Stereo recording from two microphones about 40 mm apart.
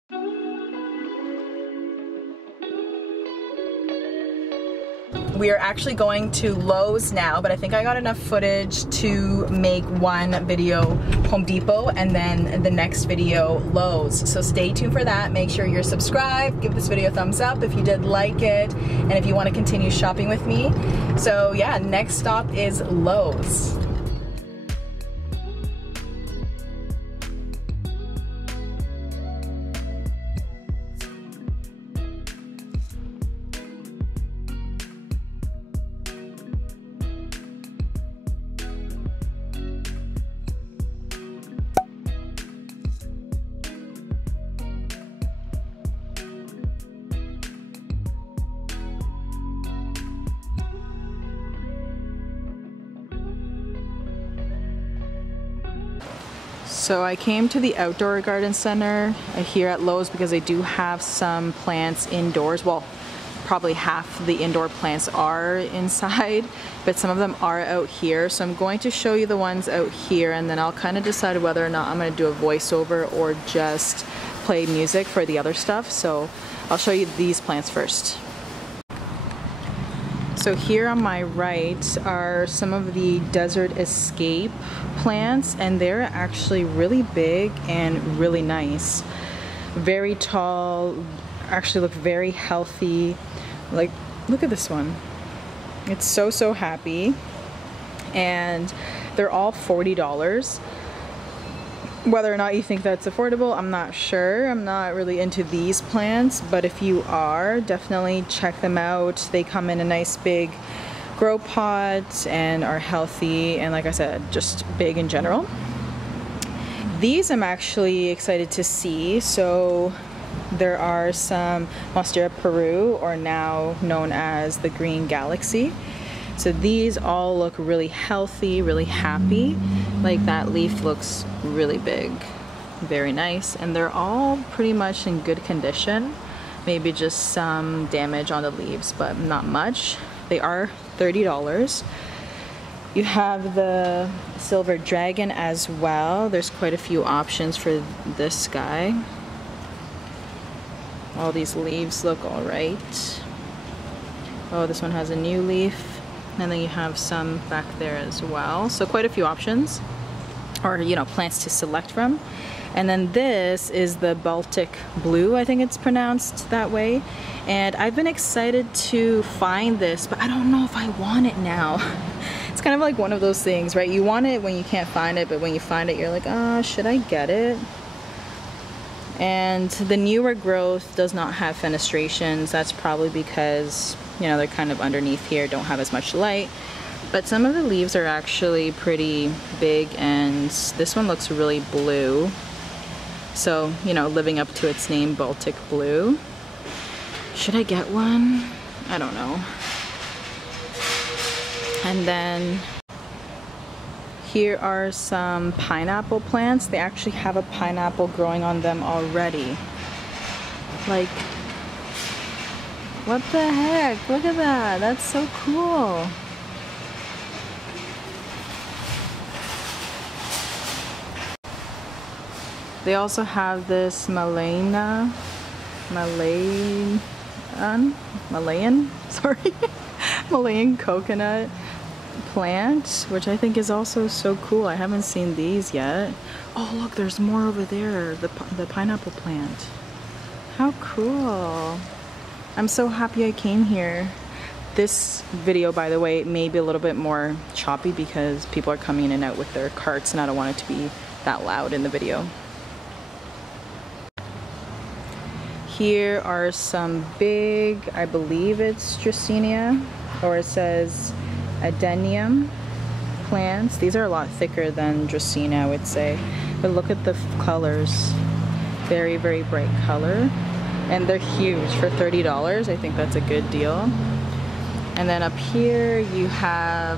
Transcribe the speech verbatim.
We are actually going to Lowe's now, but I think I got enough footage to make one video Home Depot and then the next video Lowe's. So stay tuned for that. Make sure you're subscribed. Give this video a thumbs up if you did like it and if you want to continue shopping with me. So yeah, next stop is Lowe's. So I came to the outdoor garden center here at Lowe's because they do have some plants indoors. Well, probably half the indoor plants are inside, but some of them are out here. So I'm going to show you the ones out here, and then I'll kind of decide whether or not I'm going to do a voiceover or just play music for the other stuff. So I'll show you these plants first. So here on my right are some of the Desert Escape plants, and they're actually really big and really nice. Very tall, actually look very healthy. Like, look at this one. It's so, so happy. And they're all forty dollars. Whether or not you think that's affordable, I'm not sure. I'm not really into these plants, but if you are, definitely check them out. They come in a nice big grow pot and are healthy, and like I said, just big in general. These I'm actually excited to see. So there are some Monstera Peru, or now known as the Green Galaxy. So these all look really healthy, really happy. Like that leaf looks really big, very nice, and they're all pretty much in good condition. Maybe just some damage on the leaves, but not much. They are thirty dollars. You have the Silver Dragon as well. There's quite a few options for this guy. All these leaves look all right. Oh, this one has a new leaf. And then you have some back there as well. So quite a few options, or you know, plants to select from. And then this is the Baltic Blue, I think it's pronounced that way. And I've been excited to find this, but I don't know if I want it now. It's kind of like one of those things, right? You want it when you can't find it, but when you find it, you're like, oh, should I get it? And the newer growth does not have fenestrations. That's probably because, you know, they're kind of underneath here, don't have as much light. But some of the leaves are actually pretty big, and this one looks really blue. So, you know, living up to its name, Baltic Blue. Should I get one? I don't know. And then here are some pineapple plants. They actually have a pineapple growing on them already. Like, what the heck? Look at that. That's so cool. They also have this Malena, Malayan, Malayan, sorry, Malayan coconut plant, which I think is also so cool. I haven't seen these yet. Oh look, there's more over there, the, the pineapple plant. How cool. I'm so happy I came here. This video, by the way, may be a little bit more choppy because people are coming in and out with their carts, and I don't want it to be that loud in the video. Here are some big, I believe it's Dracaena, or it says Adenium plants. These are a lot thicker than Dracaena, I would say. But look at the colors. Very, very bright color. And they're huge for thirty dollars. I think that's a good deal. And then up here you have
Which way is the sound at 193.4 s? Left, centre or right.
Centre.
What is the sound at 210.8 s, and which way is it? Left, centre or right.
Speech, centre.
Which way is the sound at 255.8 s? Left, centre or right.
Centre.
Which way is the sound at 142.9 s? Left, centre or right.
Right.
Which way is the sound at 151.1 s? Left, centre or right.
Centre.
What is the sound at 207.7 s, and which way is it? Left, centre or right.
Speech, centre.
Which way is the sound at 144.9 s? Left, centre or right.
Centre.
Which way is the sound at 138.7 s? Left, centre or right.
Right.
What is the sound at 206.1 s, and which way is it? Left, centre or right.
Speech, right.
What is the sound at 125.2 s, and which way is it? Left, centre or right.
Speech, centre.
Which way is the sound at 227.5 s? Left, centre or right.
Right.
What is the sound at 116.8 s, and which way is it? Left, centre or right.
Speech, centre.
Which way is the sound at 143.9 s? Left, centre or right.
Centre.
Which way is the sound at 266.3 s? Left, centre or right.
Centre.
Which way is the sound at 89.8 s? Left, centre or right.
Right.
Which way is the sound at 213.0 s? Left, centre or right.
Centre.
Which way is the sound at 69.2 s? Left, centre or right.
Centre.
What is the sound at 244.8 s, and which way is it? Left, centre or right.
Speech, centre.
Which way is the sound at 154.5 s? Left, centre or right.
Centre.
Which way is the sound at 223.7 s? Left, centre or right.
Centre.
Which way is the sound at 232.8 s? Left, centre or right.
Centre.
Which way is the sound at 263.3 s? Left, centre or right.
Right.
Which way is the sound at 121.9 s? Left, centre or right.
Centre.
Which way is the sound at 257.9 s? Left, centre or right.
Right.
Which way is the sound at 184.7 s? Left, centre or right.
Centre.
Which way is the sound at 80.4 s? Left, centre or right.
Centre.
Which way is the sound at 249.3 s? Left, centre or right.
Centre.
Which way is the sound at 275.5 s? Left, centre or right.
Centre.